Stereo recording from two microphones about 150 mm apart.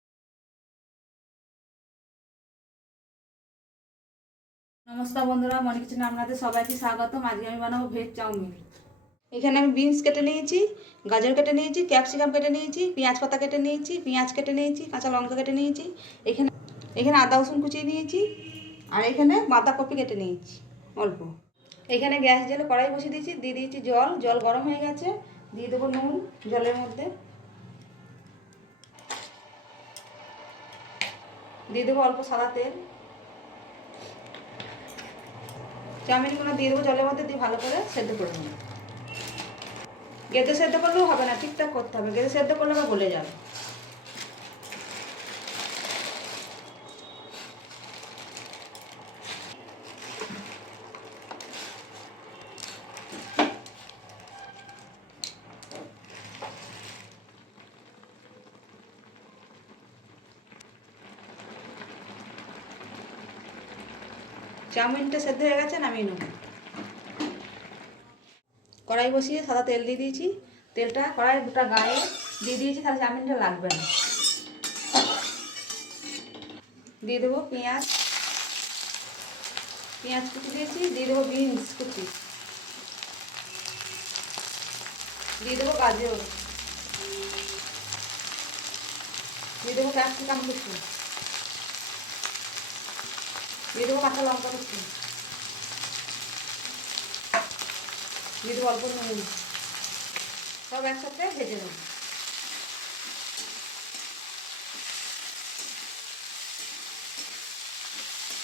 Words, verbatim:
नमस्कार बंधुरा मनी किचेने आपनादेर सबाइके स्वागतम। आज आमि बानाबो भेज चाउमिन। एखाने आमि बिन्स केटे निয়েছি, गाजर केटे निয়েছি, ক্যাপসিকাম केटे निয়েছি, पेঁয়াজ पाता केटे निয়েছি, पेঁয়াজ केटे निয়েছি, काঁচা लंका केटे निয়েছি, एखाने एखाने आदा रसुन कुचिয়ে নিয়েছি আর এখানে বাঁধাকপি কেটে নিয়েছি অল্প। এখানে গ্যাস জ্বালে কড়াই বসিয়ে দিয়েছি, দিয়ে দিয়েছি জল, জল গরম হয়ে গেছে, দিয়ে দেবো নুন জলের মধ্যে, দিয়ে দেবো অল্প সাদা তেল, চাউমিনগুলো দিয়ে দেবো জলের মধ্যে, দিয়ে ভালো করে সেদ্ধ করে নেব। গেঁদে সেদ্ধ করলেও হবে না, ঠিকঠাক করতে হবে, গেঁদে সেদ্ধ করলে আবার গলে যাবে। চাউমিনটা সেদ্ধ হয়ে গেছে, নামিয়ে নেব। কড়াই বসিয়ে সাদা তেল দিয়ে দিয়েছি, তেলটা কড়াই দুটা গায়ে দিয়ে দিয়েছি, তাহলে চাউমিনটা লাগবে না। দিয়ে দেবো পেঁয়াজ, পেঁয়াজ কুচি দিয়েছি, দিয়ে দেবো বিনস কুচি, দিয়ে দেবো গাজর, দিয়ে দেবো ক্যাপসিকাম কুচি, দিয়ে দেবো কাঁচা লঙ্কা কুচি, দিয়ে দেবো অল্প নুন, সব একসাথে ভেজে নেব।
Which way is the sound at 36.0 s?
90° left.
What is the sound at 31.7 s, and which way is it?
A woman's voice, 90° left.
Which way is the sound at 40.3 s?
90° left.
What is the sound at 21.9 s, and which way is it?
A woman's voice, 90° left.